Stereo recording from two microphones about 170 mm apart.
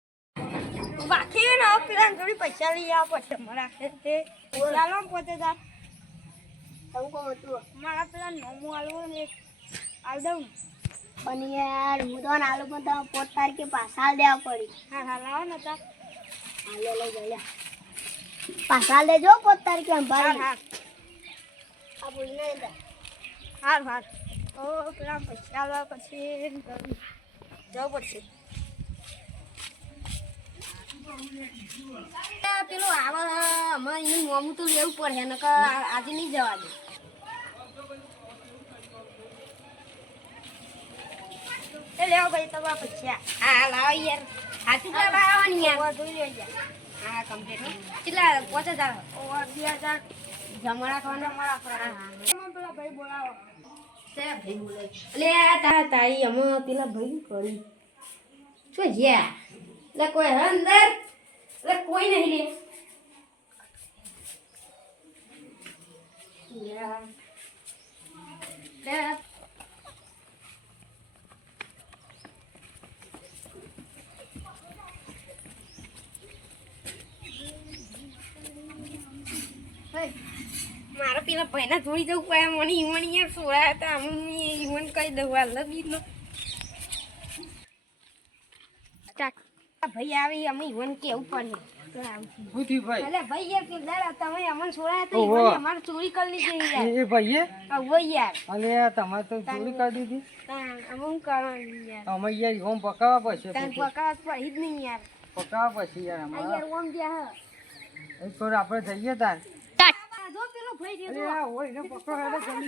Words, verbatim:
બાકી ના પેલા થોડી પૈસા લઈ આવ પછી રાખે તે ચાલો પોતે જા હું કહું હતું મારા પેલા નોમું આલવું ને આલ દઉં પણ યાર હું તો આલુ પણ તમે પોત તારીખે પાછા આલ દેવા પડી હા હા લાવો ને તા હાલે લઈ ગયા પાછા લેજો પોત તારીખે અંભારી હા આ બોલને હાર હાર ઓ પેલા પૈસા આલવા પછી જવું પડશે પેલું આવા અમારે એનું નોમું તો લેવું પડે ને આજે નહીં જવા દે એ લેવો ભાઈ તમારા પૈસા હા લાવો યાર હા કેટલા લાવવાની યાર જોઈ લેજો હા કમ્પ્લીટ કેટલા પાંચ હજાર ઓ બે હજાર જમણા ખાવાના મારા હા પેલા ભાઈ બોલાવો તે ભાઈ બોલે લે તા તાઈ અમે પેલા ભાઈ કરી શું જ્યા લે કોઈ અંદર લે કોઈ નહીં લે યાર લે મારા પેલા ભાઈના જોઈ જવું પડે મને ઈવન યાર સોયા હતા હું ઈવન કહી દઉં હાલ બીજનો ભાઈ આવી અમે ઈવન કેવું પડે ભાઈ અલે ભાઈ યાર કેદાર તમે અમન સોયા હતા ઈવન અમાર ચોરી કરી લીધી યાર એ ભાઈ ઓ યાર અલે તમાર તો ચોરી કરી દીધી અમે હું કરવાનું યાર અમે યાર હોમ પકાવા પછી તને પકાવા પછી જ નહીં યાર પકાવા પછી યાર અમાર યાર ઓમ ગયા હ એક વાર આપણે જઈએ તાર જો પેલો ભાઈ દેજો ઓય ને પકડો હેડે જલ્દી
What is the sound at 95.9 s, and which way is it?
Speech, 20° left (ahead or behind).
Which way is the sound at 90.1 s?
15° left (ahead or behind).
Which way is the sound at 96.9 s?
15° right (ahead or behind).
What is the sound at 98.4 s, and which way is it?
Speech, 20° right (ahead or behind).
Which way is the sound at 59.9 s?
15° right (ahead or behind).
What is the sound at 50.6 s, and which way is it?
Speech, 5° right (ahead or behind).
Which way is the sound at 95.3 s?
5° left (ahead or behind).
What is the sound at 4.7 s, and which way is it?
Speech, 5° right (ahead or behind).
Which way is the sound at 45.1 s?
10° left (ahead or behind).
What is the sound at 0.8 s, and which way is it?
A woman's voice, centre (ahead or behind).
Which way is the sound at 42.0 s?
Centre (ahead or behind).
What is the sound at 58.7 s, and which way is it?
A woman's voice, 50° right (ahead or behind).